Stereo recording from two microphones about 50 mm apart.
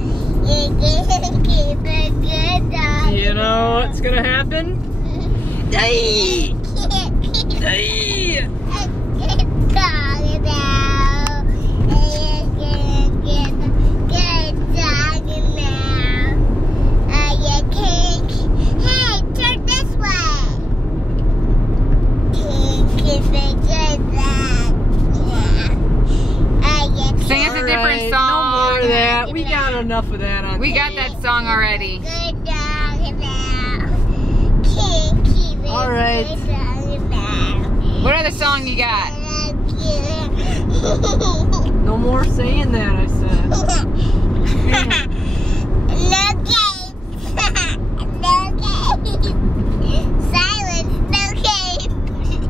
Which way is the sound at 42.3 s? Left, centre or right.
Left.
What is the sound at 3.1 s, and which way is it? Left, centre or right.
Vehicle, left.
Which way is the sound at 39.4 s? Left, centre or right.
Centre.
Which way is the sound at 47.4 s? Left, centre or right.
Centre.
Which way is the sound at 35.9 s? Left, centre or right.
Left.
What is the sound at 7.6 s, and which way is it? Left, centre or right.
Speech, left.